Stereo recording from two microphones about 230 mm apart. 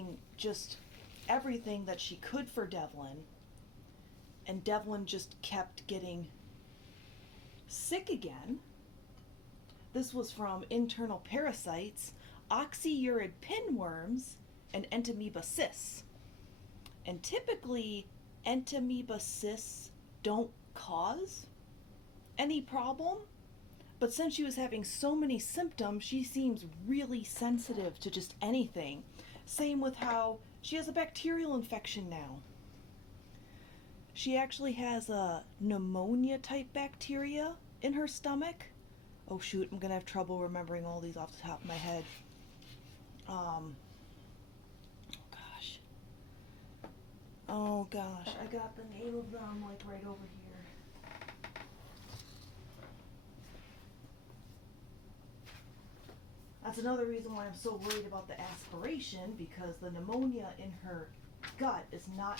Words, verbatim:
just everything that she could for Devlin, and Devlin just kept getting sick again. This was from internal parasites, oxyurid pinworms, and entamoeba cysts. And typically, entamoeba cysts don't cause any problem, but since she was having so many symptoms, she seems really sensitive to just anything. Same with how she has a bacterial infection now. She actually has a pneumonia type bacteria in her stomach. Oh shoot, I'm gonna have trouble remembering all these off the top of my head. Um, oh gosh. Oh gosh, I got the name of them like right over here. That's another reason why I'm so worried about the aspiration, because the pneumonia in her gut is not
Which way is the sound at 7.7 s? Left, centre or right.
Left.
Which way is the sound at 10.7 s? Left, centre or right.
Left.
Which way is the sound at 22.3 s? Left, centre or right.
Left.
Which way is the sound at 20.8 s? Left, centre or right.
Left.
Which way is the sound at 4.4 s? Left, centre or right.
Left.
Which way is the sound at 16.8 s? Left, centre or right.
Left.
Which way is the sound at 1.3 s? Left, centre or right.
Left.